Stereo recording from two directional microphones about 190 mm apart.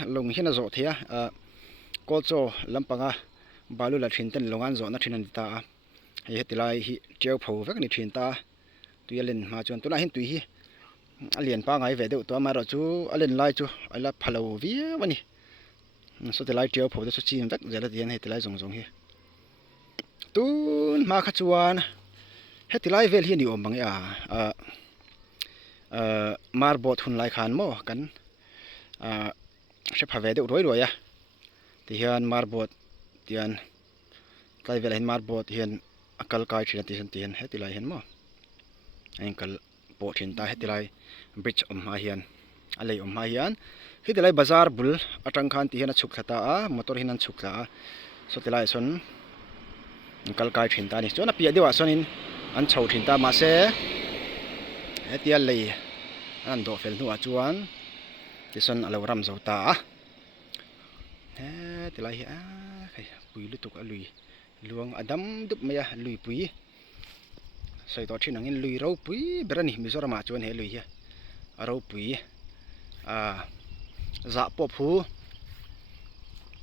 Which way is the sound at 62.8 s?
10° left (ahead or behind).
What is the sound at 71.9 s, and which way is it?
Speech, 15° left (ahead or behind).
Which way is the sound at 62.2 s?
5° right (ahead or behind).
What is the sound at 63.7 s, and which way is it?
Speech, centre (ahead or behind).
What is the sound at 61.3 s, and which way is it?
Speech, 10° left (ahead or behind).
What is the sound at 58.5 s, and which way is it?
Speech, 25° left (ahead or behind).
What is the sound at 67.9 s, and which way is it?
Speech, 15° left (ahead or behind).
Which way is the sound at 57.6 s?
45° left (ahead or behind).